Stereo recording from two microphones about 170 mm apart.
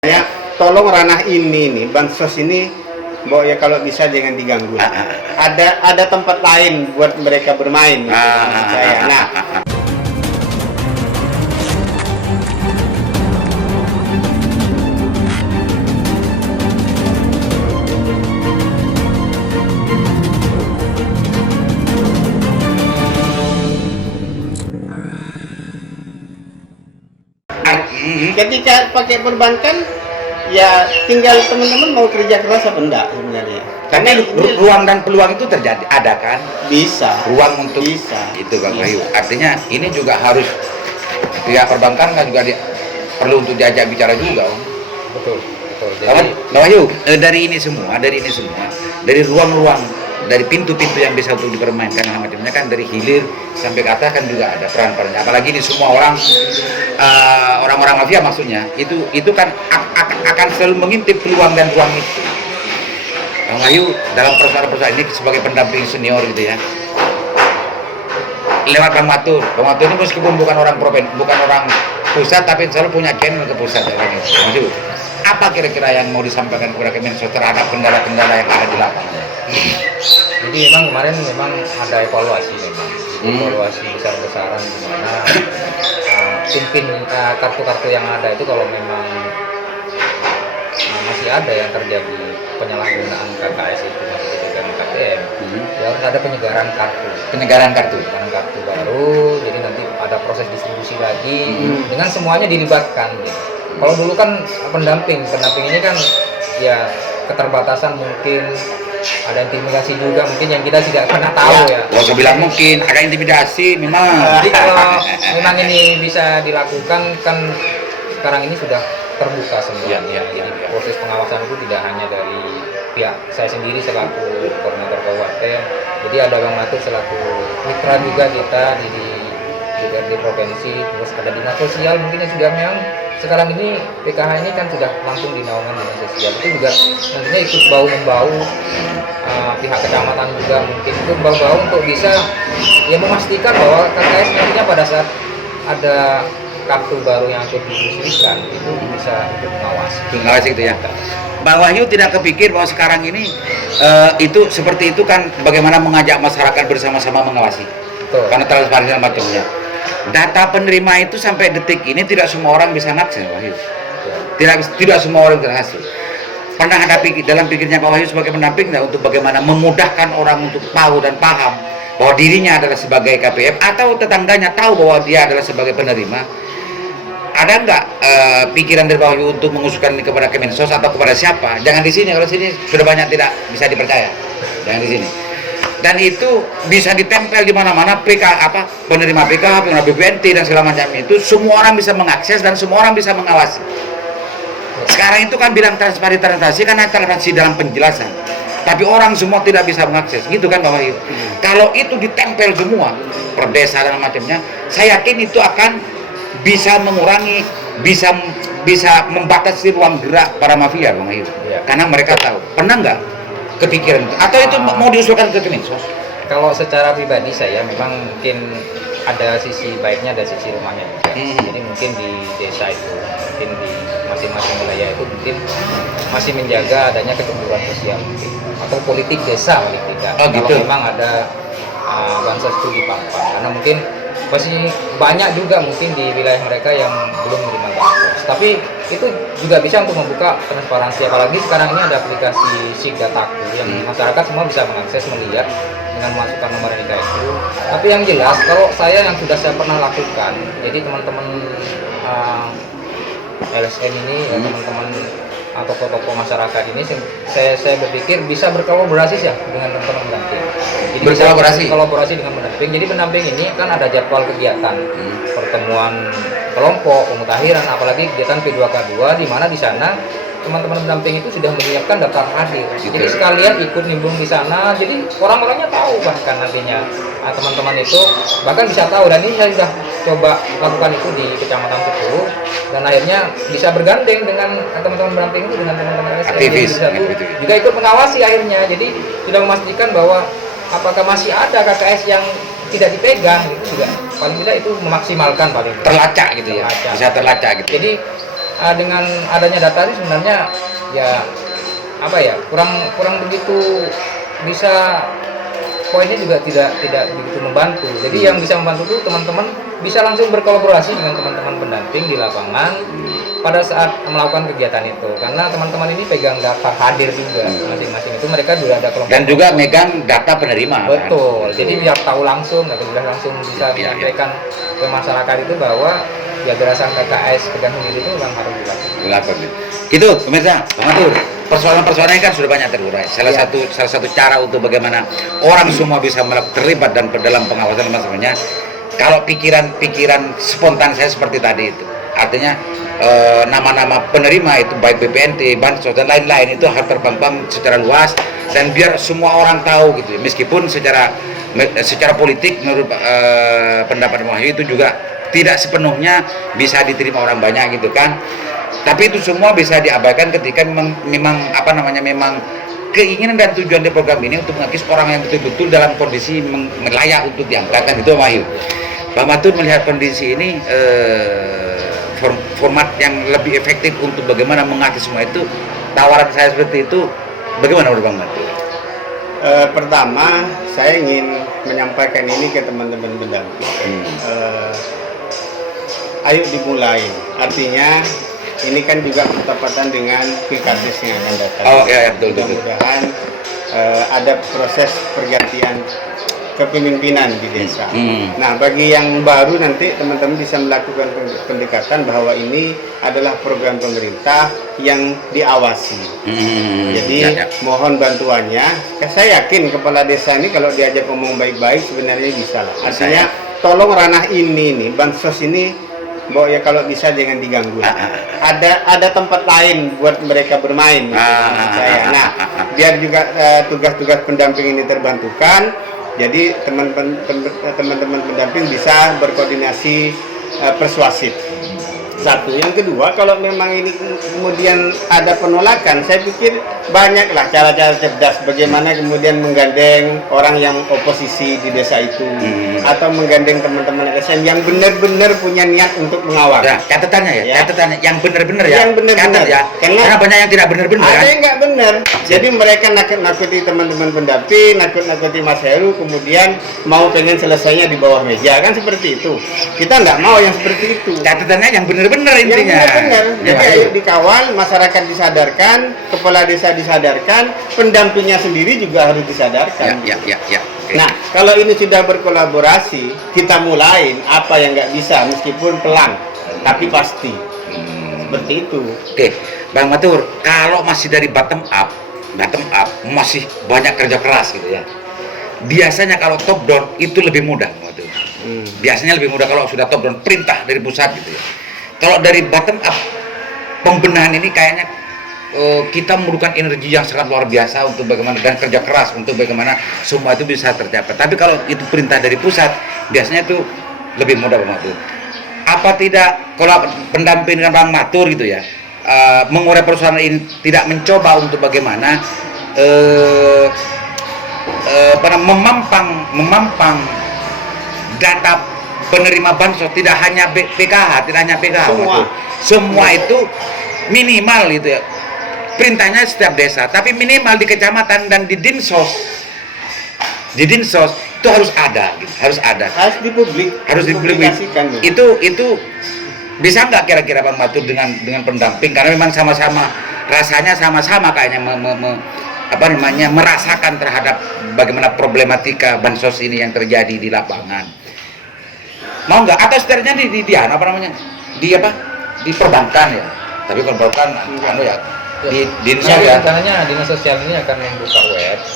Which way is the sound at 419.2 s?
25° right (ahead or behind).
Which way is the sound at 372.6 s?
60° right (ahead or behind).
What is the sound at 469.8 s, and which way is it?
Speech, 50° right (ahead or behind).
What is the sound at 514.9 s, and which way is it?
Music, 55° right (ahead or behind).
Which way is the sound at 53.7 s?
55° right (ahead or behind).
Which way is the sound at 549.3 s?
60° right (ahead or behind).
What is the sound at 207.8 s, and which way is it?
A man's voice, 60° right (ahead or behind).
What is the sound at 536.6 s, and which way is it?
A man's voice, 60° right (ahead or behind).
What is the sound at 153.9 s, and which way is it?
A man's voice, 45° right (ahead or behind).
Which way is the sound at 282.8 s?
20° right (ahead or behind).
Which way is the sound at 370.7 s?
50° right (ahead or behind).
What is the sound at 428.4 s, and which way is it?
A man's voice, 30° right (ahead or behind).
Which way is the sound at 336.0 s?
55° right (ahead or behind).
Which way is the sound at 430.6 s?
30° right (ahead or behind).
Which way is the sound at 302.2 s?
25° right (ahead or behind).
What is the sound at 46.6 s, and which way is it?
A man's voice, 55° right (ahead or behind).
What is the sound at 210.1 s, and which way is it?
A man's voice, 55° right (ahead or behind).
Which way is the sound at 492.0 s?
60° right (ahead or behind).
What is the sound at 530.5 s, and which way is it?
A man's voice, 55° right (ahead or behind).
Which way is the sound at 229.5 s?
25° right (ahead or behind).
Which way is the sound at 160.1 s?
60° right (ahead or behind).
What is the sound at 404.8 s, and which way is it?
Speech, 30° right (ahead or behind).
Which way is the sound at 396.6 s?
30° right (ahead or behind).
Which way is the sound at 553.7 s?
60° right (ahead or behind).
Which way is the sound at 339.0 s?
60° right (ahead or behind).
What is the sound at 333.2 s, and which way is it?
A man's voice, 50° right (ahead or behind).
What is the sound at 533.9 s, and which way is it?
A man's voice, 60° right (ahead or behind).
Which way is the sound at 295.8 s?
55° right (ahead or behind).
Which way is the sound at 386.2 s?
30° right (ahead or behind).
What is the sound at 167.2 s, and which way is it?
A man's voice, 60° right (ahead or behind).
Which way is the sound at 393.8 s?
30° right (ahead or behind).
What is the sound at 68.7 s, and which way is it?
A man's voice, 60° right (ahead or behind).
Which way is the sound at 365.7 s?
55° right (ahead or behind).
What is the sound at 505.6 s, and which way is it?
A man's voice, 60° right (ahead or behind).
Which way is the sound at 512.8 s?
60° right (ahead or behind).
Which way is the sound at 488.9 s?
55° right (ahead or behind).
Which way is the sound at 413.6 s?
30° right (ahead or behind).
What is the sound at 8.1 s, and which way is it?
A man's voice, 55° right (ahead or behind).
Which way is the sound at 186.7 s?
55° right (ahead or behind).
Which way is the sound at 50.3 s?
60° right (ahead or behind).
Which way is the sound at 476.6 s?
30° right (ahead or behind).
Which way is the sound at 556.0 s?
25° right (ahead or behind).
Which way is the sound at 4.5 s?
50° right (ahead or behind).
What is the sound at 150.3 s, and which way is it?
A man's voice, 55° right (ahead or behind).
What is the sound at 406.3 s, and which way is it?
Music, 45° right (ahead or behind).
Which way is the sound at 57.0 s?
55° right (ahead or behind).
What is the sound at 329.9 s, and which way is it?
A man's voice, 45° right (ahead or behind).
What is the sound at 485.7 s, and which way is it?
A man's voice, 55° right (ahead or behind).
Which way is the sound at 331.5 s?
60° right (ahead or behind).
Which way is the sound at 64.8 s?
50° right (ahead or behind).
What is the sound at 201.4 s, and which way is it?
A man's voice, 55° right (ahead or behind).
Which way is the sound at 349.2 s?
45° right (ahead or behind).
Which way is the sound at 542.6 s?
60° right (ahead or behind).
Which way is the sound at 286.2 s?
55° right (ahead or behind).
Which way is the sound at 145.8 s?
25° right (ahead or behind).